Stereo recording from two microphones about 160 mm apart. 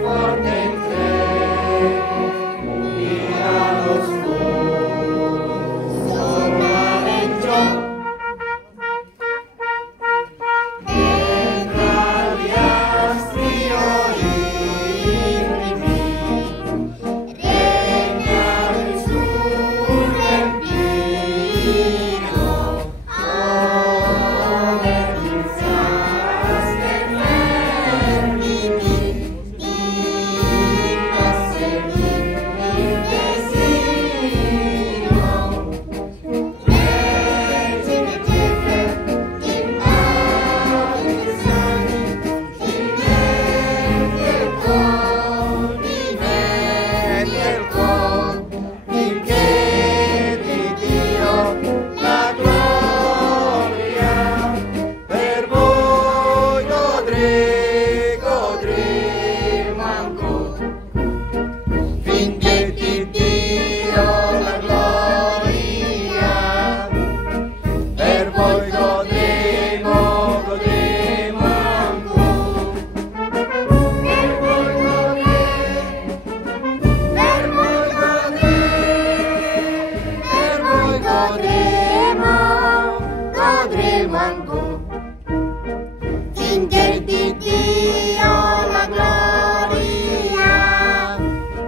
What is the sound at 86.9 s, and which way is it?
Music, 35° right (ahead or behind).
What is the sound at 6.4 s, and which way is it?
Music, 50° right (ahead or behind).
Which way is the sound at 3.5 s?
40° right (ahead or behind).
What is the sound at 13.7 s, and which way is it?
Music, 50° right (ahead or behind).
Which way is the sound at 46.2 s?
35° right (ahead or behind).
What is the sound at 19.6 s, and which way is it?
Music, 45° right (ahead or behind).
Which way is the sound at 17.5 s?
50° right (ahead or behind).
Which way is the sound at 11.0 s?
55° right (ahead or behind).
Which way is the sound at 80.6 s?
10° right (ahead or behind).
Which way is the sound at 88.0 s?
15° right (ahead or behind).